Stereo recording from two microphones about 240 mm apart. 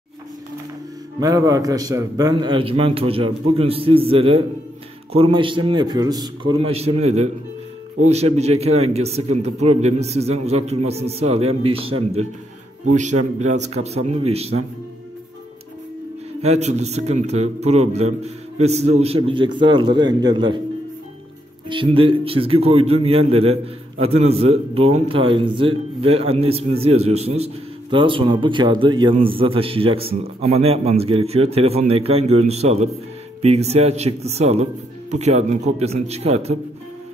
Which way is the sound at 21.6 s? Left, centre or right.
Right.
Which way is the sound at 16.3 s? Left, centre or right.
Right.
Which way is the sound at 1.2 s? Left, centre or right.
Centre.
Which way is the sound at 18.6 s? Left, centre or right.
Right.